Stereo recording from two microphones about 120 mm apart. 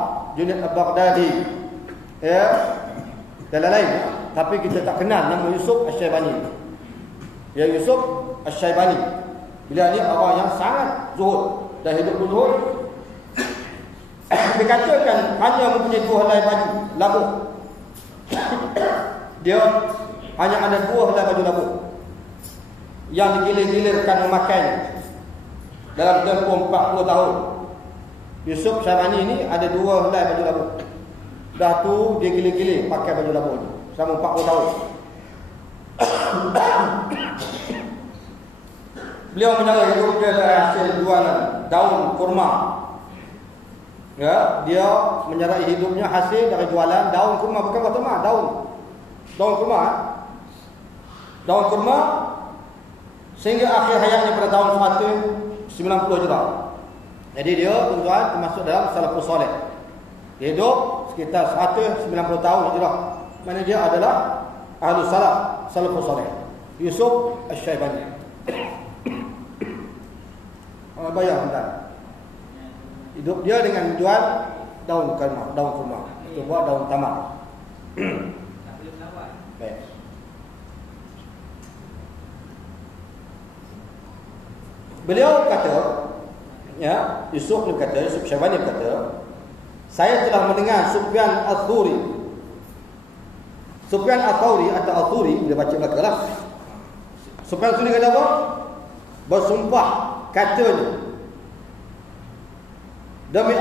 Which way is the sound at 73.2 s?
20° left (ahead or behind).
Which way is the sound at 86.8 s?
15° left (ahead or behind).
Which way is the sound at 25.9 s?
15° left (ahead or behind).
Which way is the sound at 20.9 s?
15° left (ahead or behind).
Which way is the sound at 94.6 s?
20° left (ahead or behind).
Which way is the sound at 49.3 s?
15° left (ahead or behind).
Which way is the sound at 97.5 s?
20° left (ahead or behind).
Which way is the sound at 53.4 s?
15° left (ahead or behind).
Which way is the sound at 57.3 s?
15° left (ahead or behind).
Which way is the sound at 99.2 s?
25° left (ahead or behind).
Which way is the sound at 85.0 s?
15° left (ahead or behind).